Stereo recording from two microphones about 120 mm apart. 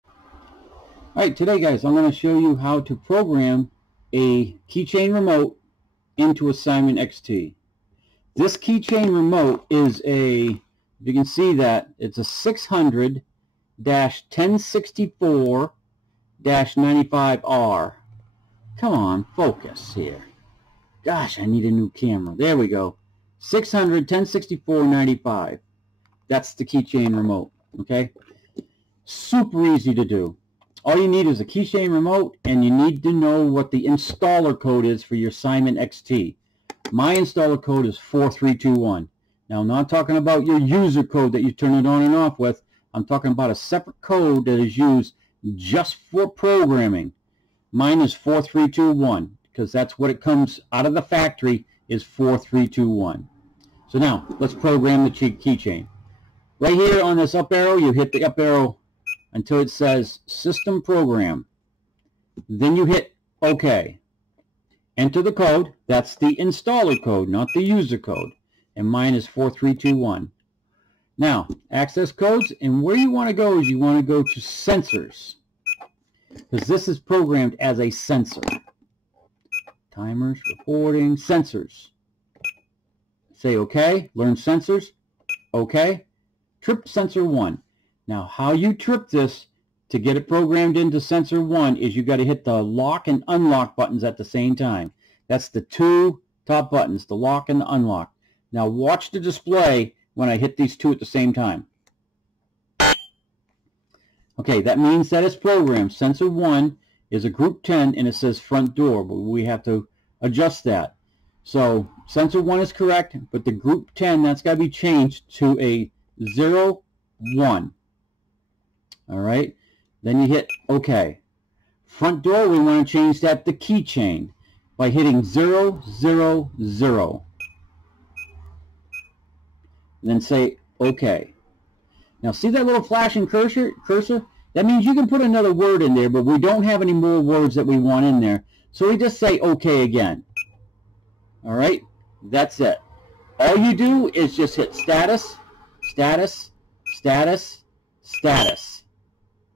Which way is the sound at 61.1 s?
50° left (ahead or behind).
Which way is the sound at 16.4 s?
45° left (ahead or behind).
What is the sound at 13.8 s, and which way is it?
Speech, 35° left (ahead or behind).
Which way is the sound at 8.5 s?
40° left (ahead or behind).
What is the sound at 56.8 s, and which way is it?
Speech, 45° left (ahead or behind).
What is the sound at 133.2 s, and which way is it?
Speech, 55° left (ahead or behind).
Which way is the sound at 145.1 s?
30° left (ahead or behind).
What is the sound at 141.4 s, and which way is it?
A man's voice, 50° left (ahead or behind).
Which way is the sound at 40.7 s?
50° left (ahead or behind).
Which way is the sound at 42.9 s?
45° left (ahead or behind).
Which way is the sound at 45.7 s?
50° left (ahead or behind).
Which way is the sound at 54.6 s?
50° left (ahead or behind).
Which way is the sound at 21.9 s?
45° left (ahead or behind).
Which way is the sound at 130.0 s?
45° left (ahead or behind).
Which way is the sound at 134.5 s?
45° left (ahead or behind).